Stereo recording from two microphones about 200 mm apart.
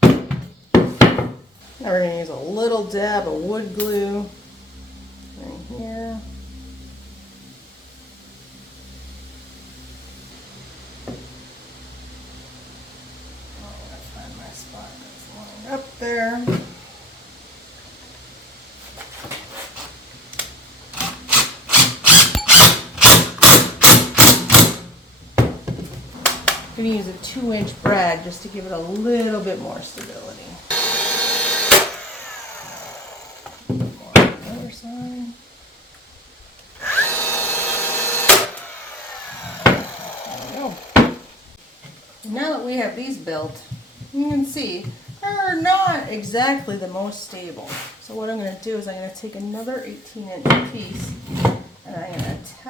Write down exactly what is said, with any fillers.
Now we're going to use a little dab of wood glue right here. Oh, I gotta find my spot that's lined up there. I'm going to use a two inch brad just to give it a little bit more stability. Other side. There we go. Now that we have these built, you can see they're not exactly the most stable. So what I'm going to do is I'm going to take another eighteen inch piece and I'm going to attach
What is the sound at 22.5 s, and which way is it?
Drill, 5° right (ahead or behind).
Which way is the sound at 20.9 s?
5° right (ahead or behind).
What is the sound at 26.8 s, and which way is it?
Speech, 20° left (ahead or behind).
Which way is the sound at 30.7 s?
5° left (ahead or behind).